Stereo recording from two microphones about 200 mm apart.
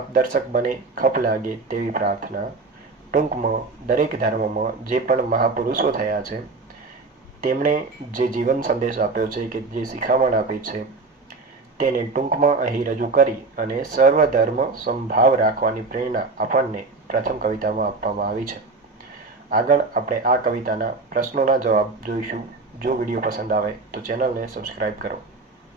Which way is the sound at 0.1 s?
40° right (ahead or behind).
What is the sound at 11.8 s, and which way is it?
Speech, 40° right (ahead or behind).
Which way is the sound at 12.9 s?
45° right (ahead or behind).